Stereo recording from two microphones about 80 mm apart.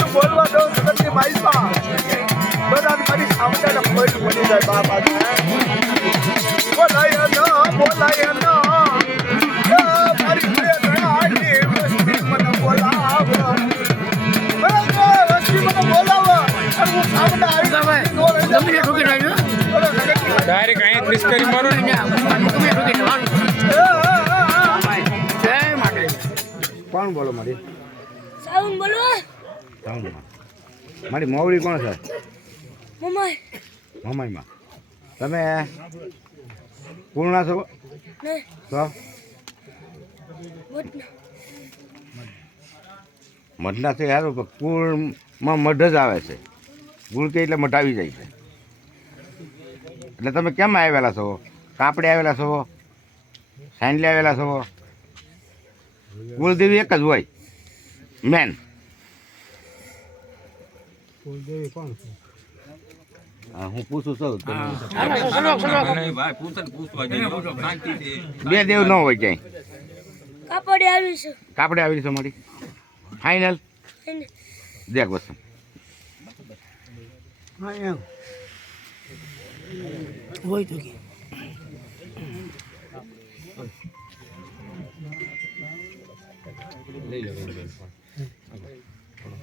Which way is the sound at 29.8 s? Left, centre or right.
Left.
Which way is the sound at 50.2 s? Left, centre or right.
Left.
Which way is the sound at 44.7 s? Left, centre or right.
Left.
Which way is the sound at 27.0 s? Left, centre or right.
Left.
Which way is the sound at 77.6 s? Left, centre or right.
Centre.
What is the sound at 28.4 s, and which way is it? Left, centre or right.
Speech, left.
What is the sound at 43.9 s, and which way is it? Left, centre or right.
Speech, centre.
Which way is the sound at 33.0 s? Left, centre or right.
Left.